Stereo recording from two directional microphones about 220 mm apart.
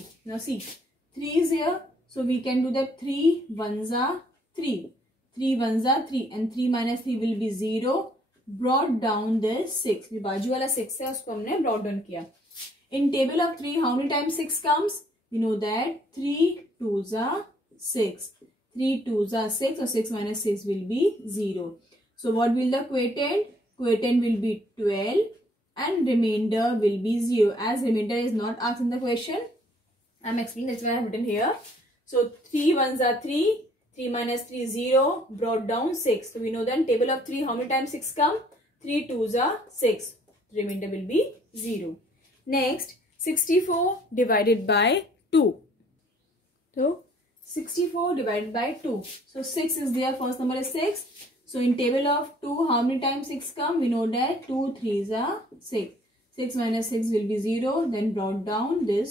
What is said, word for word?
Now see, three is here. So we can do that three ones are three. three ones are three. And three minus three will be zero. Brought down this six. जो बाजू वाला six है उसको हमने brought down किया. In table of three, how many times six comes? We know that three twos are six. three twos are six. So six minus six will be zero. So what will the quotient? Quotient will be twelve. And remainder will be zero. As remainder is not asked in the question, I am explaining. That's why I have written here. So three ones are three. three minus three is zero. Brought down six. So we know that table of three, how many times six come? three twos are six. Remainder will be zero. Next, sixty-four divided by two. So sixty-four divided by two. So six is there. First number is six. So in table of two, how many times six come? We know that two threes are six. six minus six will be zero. Then brought down this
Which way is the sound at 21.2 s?
20° left (ahead or behind).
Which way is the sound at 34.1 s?
35° left (ahead or behind).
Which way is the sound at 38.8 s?
30° left (ahead or behind).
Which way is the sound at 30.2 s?
30° left (ahead or behind).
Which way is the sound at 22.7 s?
20° left (ahead or behind).